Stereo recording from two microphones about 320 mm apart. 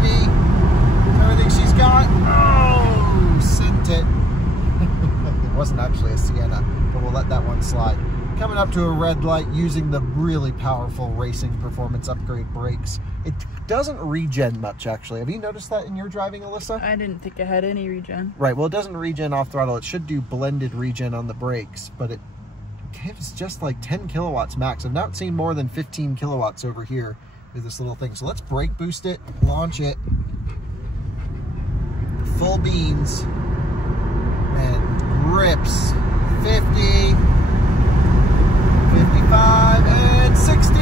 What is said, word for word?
Everything she's got. Oh, sent it. It wasn't actually a Sienna, but we'll let that one slide. Coming up to a red light using the really powerful Racing Performance Upgrade brakes. It doesn't regen much, actually. Have you noticed that in your driving, Alyssa? I didn't think it had any regen. Right, well, it doesn't regen off throttle. It should do blended regen on the brakes, but it gives just like ten kilowatts max. I've not seen more than fifteen kilowatts over here with this little thing. So let's brake boost it, launch it, full beans, and rips. fifty, fifty-five, and sixty.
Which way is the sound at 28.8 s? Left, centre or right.
Left.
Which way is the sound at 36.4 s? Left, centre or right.
Left.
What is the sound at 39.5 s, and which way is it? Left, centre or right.
Vehicle, left.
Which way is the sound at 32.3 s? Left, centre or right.
Left.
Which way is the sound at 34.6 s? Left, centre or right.
Left.